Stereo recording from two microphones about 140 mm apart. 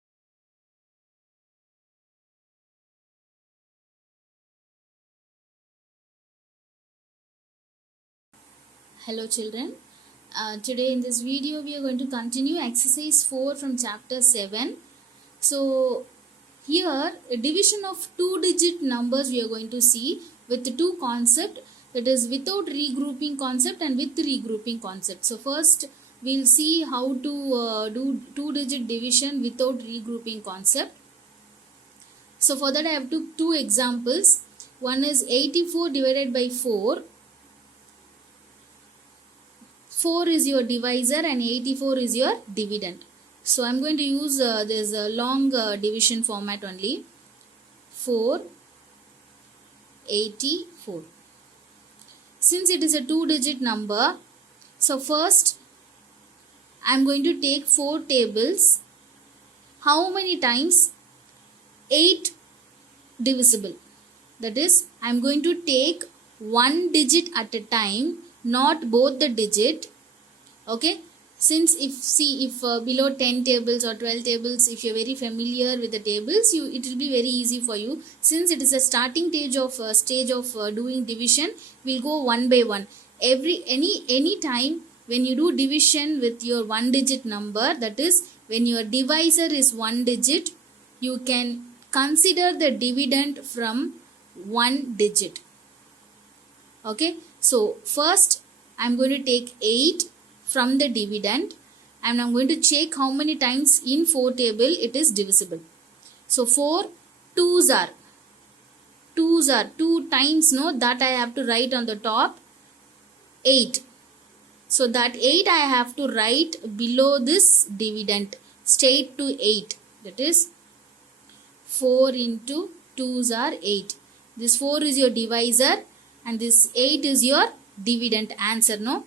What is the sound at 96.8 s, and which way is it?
A woman's voice, 20° right (ahead or behind).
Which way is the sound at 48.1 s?
20° right (ahead or behind).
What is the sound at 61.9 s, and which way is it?
A woman's voice, 20° right (ahead or behind).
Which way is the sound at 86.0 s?
15° right (ahead or behind).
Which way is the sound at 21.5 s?
25° right (ahead or behind).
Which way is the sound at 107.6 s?
20° right (ahead or behind).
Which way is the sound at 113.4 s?
20° right (ahead or behind).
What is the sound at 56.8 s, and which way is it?
A woman's voice, 20° right (ahead or behind).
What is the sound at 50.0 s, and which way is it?
A woman's voice, 20° right (ahead or behind).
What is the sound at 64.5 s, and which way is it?
A woman's voice, 20° right (ahead or behind).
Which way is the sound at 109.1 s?
20° right (ahead or behind).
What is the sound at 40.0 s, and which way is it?
A woman's voice, 15° right (ahead or behind).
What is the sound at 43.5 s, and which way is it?
A woman's voice, 20° right (ahead or behind).